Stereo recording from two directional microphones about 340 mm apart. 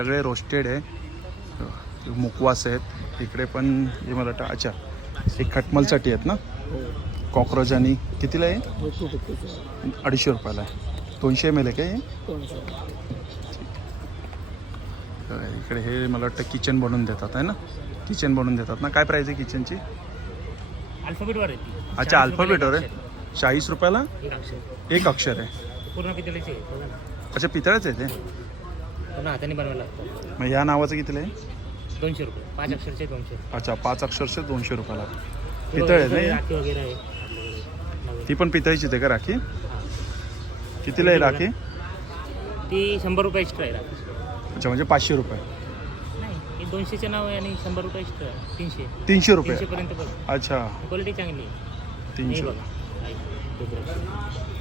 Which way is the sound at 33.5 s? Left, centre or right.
Centre.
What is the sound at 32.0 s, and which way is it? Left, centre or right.
Speech, right.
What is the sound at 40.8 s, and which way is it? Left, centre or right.
Speech, centre.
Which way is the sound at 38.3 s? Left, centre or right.
Centre.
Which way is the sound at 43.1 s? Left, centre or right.
Right.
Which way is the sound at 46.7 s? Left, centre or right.
Right.